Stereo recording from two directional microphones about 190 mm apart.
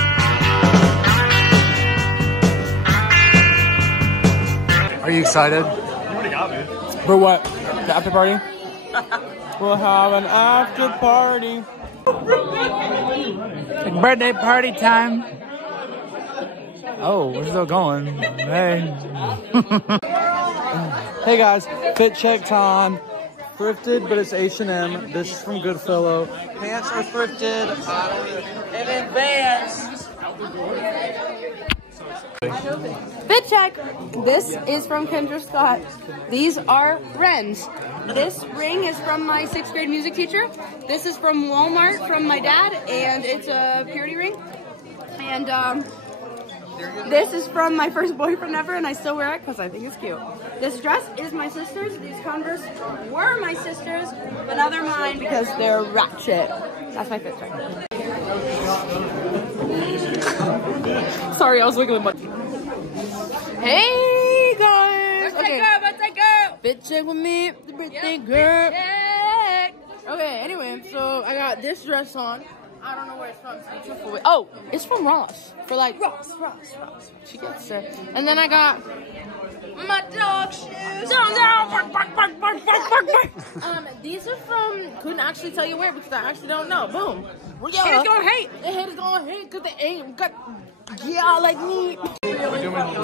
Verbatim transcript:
Are you excited? For what? The after party? We'll have an after party. Like birthday party time. Oh, we're still going. Hey. Hey guys, fit check time. Thrifted, but it's H and M. This is from Goodfellow. Pants are thrifted. And then Vans. Fit check. This is from Kendra Scott. These are Wrens. This ring is from my sixth grade music teacher. This is from Walmart from my dad, and it's a purity ring. And um, this is from my first boyfriend ever, and I still wear it because I think it's cute. This dress is my sister's. These Converse were my sister's, but now they're mine because they're ratchet. That's my fit check. Sorry, I was wiggling my... Hey guys! Birthday okay. girl, birthday girl! Fit check with me, the birthday yep, girl. Okay, anyway, so I got this dress on. I don't know where it's from, so be truthful with. Oh, it's from Ross. For like Ross, Ross, Ross. She gets it. And then I got my dog shoes. Down, down, bark, bark, bark, bark, bark, bark, bark. Um, these are from. Couldn't actually tell you where because I actually don't know. Boom. Well, yeah. Haters gonna hate. The haters gonna hate because they ain't got yeah like me.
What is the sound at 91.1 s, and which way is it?
A woman's voice, 30° left (ahead or behind).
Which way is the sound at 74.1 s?
30° left (ahead or behind).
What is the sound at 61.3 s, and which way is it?
A woman's voice, 30° left (ahead or behind).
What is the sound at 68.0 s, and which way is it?
Speech, 55° left (ahead or behind).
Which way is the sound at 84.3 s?
30° left (ahead or behind).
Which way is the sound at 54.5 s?
5° right (ahead or behind).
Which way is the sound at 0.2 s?
Centre (ahead or behind).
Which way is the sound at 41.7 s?
55° left (ahead or behind).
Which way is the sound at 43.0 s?
35° left (ahead or behind).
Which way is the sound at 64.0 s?
30° left (ahead or behind).